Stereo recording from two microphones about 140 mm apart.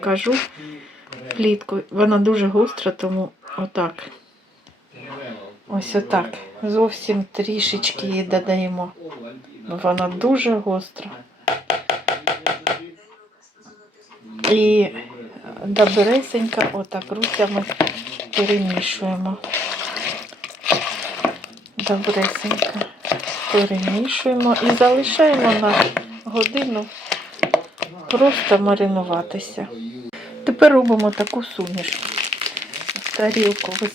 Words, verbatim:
кажу пліткою. Вона дуже гостра, тому отак. Ось отак. Зовсім трішечки її додаємо. Вона дуже гостра. І добресенько отак руцями перемішуємо. Добресенько перемішуємо і залишаємо на годину просто маринуватися. Тепер робимо таку суміш. В тарілку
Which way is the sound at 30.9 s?
20° right (ahead or behind).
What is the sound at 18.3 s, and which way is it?
Speech, 5° right (ahead or behind).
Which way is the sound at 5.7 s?
10° right (ahead or behind).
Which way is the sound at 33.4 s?
25° right (ahead or behind).